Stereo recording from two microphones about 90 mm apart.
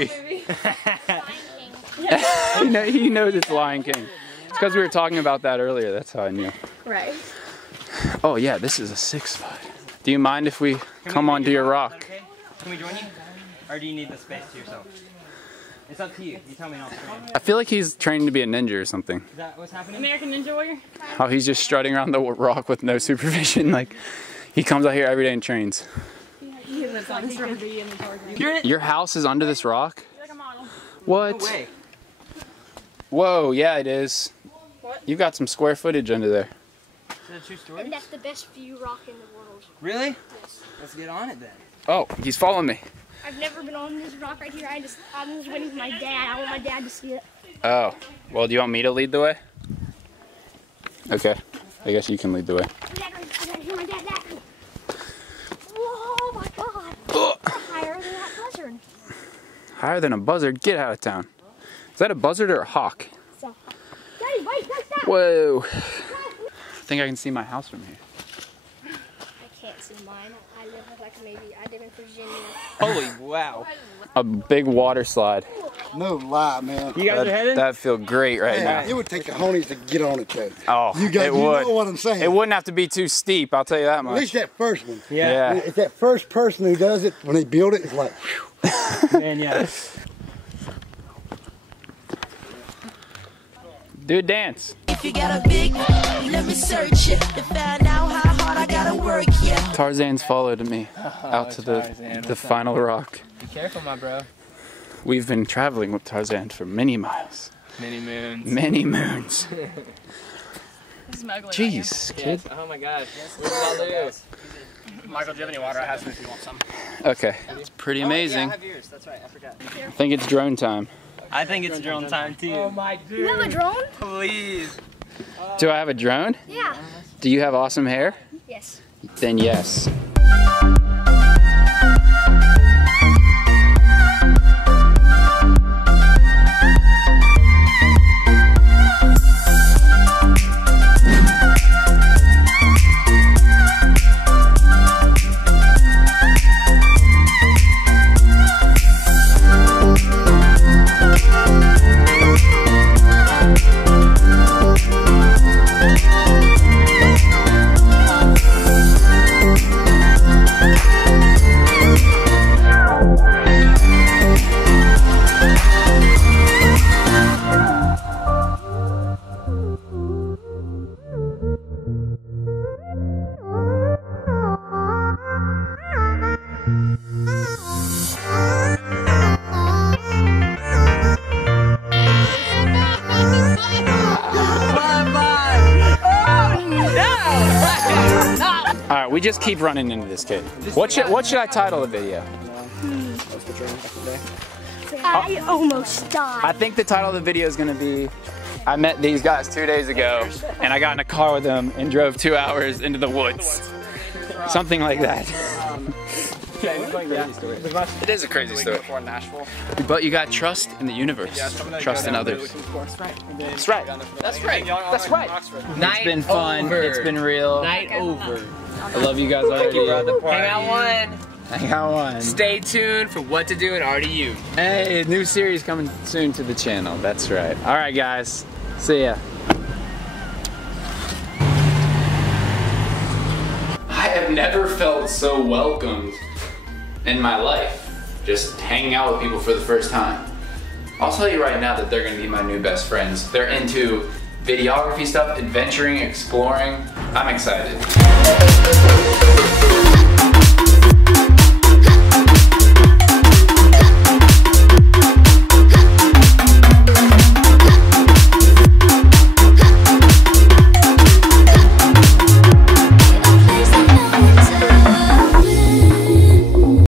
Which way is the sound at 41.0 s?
40° right (ahead or behind).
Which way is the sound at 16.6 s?
5° left (ahead or behind).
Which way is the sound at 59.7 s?
30° left (ahead or behind).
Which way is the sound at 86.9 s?
20° right (ahead or behind).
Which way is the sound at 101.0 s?
55° left (ahead or behind).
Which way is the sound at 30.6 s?
30° left (ahead or behind).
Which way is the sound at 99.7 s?
20° left (ahead or behind).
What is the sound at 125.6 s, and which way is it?
Speech, 10° left (ahead or behind).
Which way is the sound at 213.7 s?
20° left (ahead or behind).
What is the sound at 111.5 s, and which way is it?
Speech, 5° left (ahead or behind).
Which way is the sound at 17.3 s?
20° left (ahead or behind).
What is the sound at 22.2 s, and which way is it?
Speech, centre (ahead or behind).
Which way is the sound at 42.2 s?
15° left (ahead or behind).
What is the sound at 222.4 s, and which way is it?
Speech, 5° left (ahead or behind).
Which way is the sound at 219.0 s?
60° left (ahead or behind).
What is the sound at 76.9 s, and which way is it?
Speech, 35° right (ahead or behind).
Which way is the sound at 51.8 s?
50° left (ahead or behind).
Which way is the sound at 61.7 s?
20° left (ahead or behind).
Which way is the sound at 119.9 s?
5° left (ahead or behind).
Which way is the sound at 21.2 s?
20° left (ahead or behind).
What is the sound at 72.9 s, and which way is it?
Speech, 15° left (ahead or behind).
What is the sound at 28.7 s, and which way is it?
Speech, 50° left (ahead or behind).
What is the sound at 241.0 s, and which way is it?
Speech, centre (ahead or behind).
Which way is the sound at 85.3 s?
Centre (ahead or behind).